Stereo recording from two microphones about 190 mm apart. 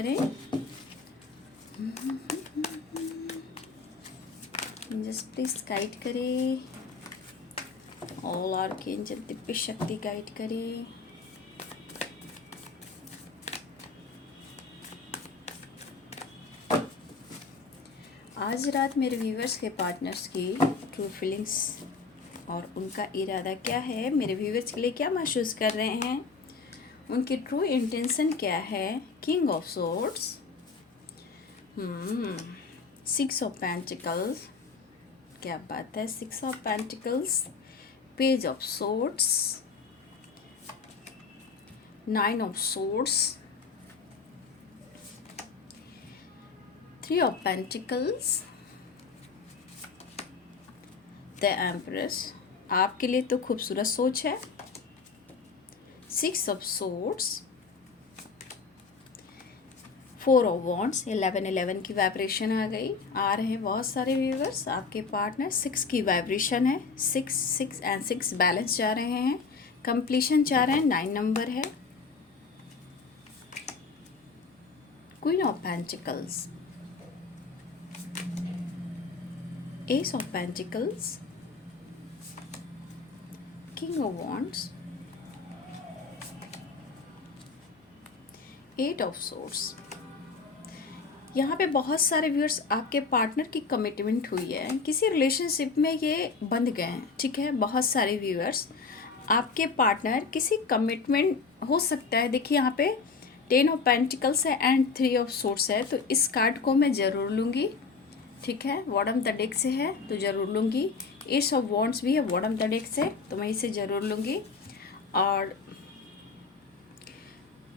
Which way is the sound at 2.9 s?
35° left (ahead or behind).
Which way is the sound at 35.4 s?
55° left (ahead or behind).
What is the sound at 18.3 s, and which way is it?
A woman's voice, 60° left (ahead or behind).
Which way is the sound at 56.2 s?
50° left (ahead or behind).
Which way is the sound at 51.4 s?
55° left (ahead or behind).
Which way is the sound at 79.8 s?
50° left (ahead or behind).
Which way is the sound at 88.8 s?
50° left (ahead or behind).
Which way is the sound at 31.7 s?
50° left (ahead or behind).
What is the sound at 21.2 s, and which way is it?
Speech, 45° left (ahead or behind).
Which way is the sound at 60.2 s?
45° left (ahead or behind).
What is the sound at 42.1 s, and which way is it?
A woman's voice, 50° left (ahead or behind).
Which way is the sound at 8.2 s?
50° left (ahead or behind).